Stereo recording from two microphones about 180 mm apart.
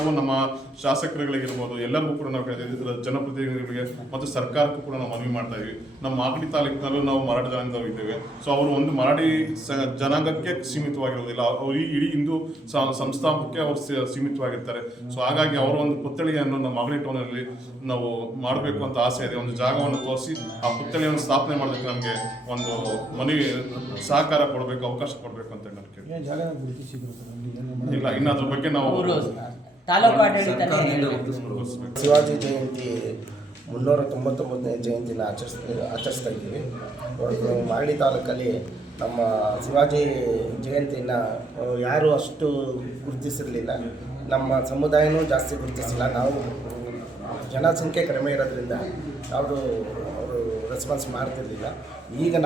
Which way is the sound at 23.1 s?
5° right (ahead or behind).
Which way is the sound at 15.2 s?
Centre (ahead or behind).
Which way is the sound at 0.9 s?
5° right (ahead or behind).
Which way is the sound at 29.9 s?
25° left (ahead or behind).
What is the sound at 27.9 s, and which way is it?
A man's voice, 5° right (ahead or behind).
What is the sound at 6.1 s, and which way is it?
A man's voice, 5° right (ahead or behind).